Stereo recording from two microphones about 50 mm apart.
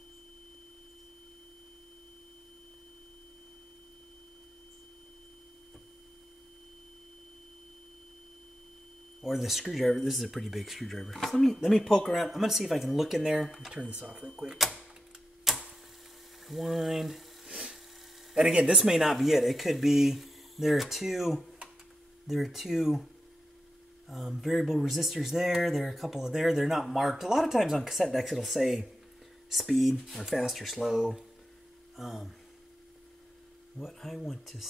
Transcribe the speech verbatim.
Or the screwdriver. This is a pretty big screwdriver. So let me let me poke around. I'm gonna see if I can look in there. Let me turn this off real quick. Wind. And again, this may not be it. It could be there are two there are two um, variable resistors there. There are a couple of there. They're not marked. A lot of times on cassette decks it'll say speed or fast or slow. Um, what I want to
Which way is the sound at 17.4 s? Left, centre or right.
Centre.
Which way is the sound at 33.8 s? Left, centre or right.
Centre.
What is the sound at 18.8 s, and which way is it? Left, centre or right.
Speech, centre.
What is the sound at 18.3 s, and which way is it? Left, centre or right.
Speech, centre.